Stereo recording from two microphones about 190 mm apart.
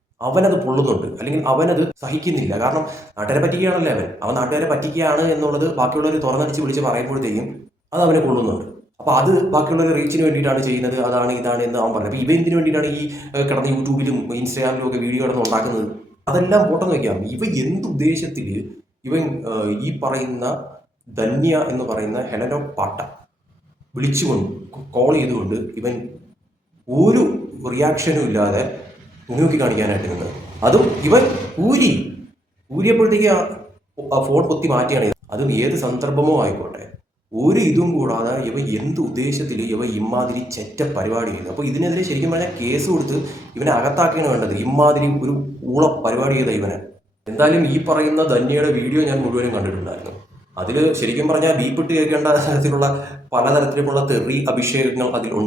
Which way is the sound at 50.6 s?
15° right (ahead or behind).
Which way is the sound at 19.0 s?
15° right (ahead or behind).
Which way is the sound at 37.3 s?
15° right (ahead or behind).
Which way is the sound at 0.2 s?
15° right (ahead or behind).